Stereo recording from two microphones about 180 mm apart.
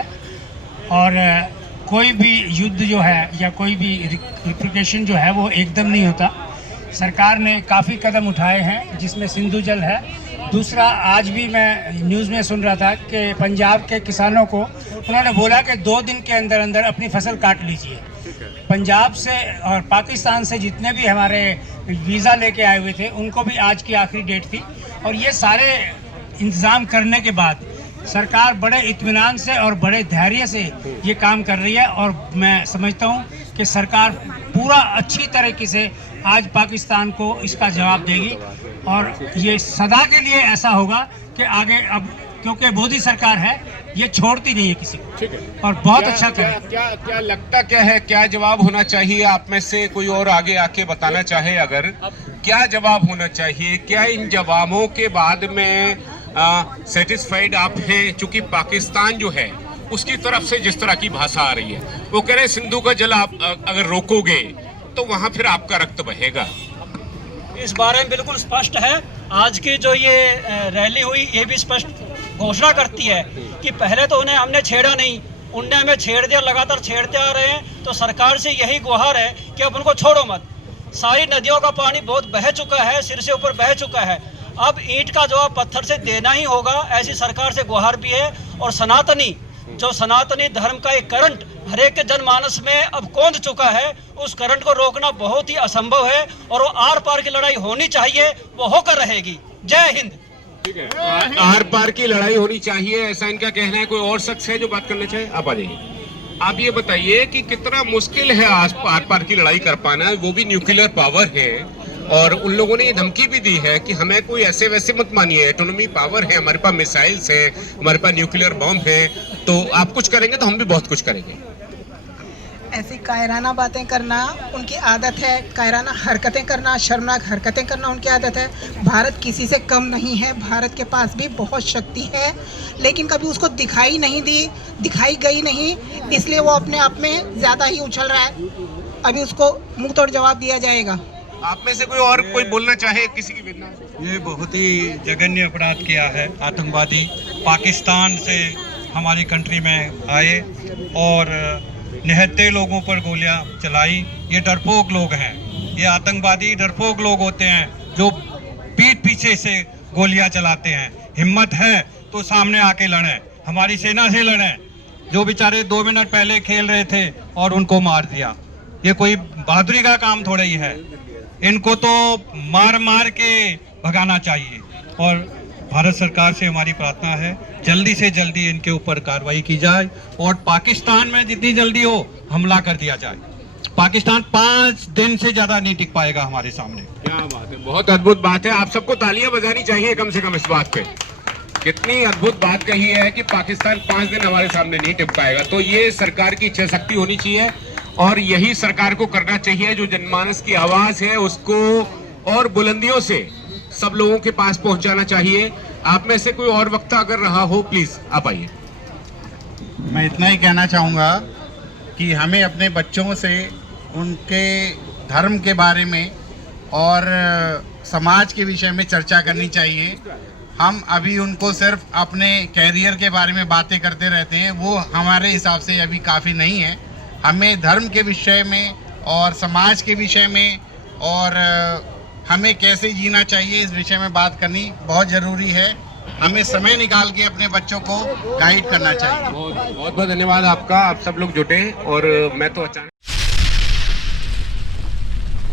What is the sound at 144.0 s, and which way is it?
A man's voice, 15° right (ahead or behind).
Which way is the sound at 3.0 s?
30° right (ahead or behind).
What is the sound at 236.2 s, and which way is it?
A man's voice, 35° right (ahead or behind).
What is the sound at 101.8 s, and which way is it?
A man's voice, 15° right (ahead or behind).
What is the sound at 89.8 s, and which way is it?
A man's voice, 35° right (ahead or behind).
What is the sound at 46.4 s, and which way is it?
Speech, 50° right (ahead or behind).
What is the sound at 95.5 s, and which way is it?
A man's voice, 35° right (ahead or behind).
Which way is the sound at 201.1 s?
20° left (ahead or behind).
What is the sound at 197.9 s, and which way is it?
A man's voice, 15° right (ahead or behind).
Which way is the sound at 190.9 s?
55° left (ahead or behind).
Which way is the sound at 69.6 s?
35° right (ahead or behind).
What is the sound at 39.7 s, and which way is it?
A man's voice, 30° right (ahead or behind).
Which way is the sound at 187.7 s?
25° right (ahead or behind).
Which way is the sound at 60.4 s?
25° left (ahead or behind).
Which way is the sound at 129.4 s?
25° right (ahead or behind).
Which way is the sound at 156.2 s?
35° right (ahead or behind).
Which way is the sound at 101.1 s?
30° right (ahead or behind).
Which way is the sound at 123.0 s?
15° right (ahead or behind).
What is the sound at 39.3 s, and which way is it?
A man's voice, 10° right (ahead or behind).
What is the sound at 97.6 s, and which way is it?
A man's voice, 35° right (ahead or behind).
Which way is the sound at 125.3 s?
30° right (ahead or behind).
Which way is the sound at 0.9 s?
30° right (ahead or behind).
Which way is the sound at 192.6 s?
75° right (ahead or behind).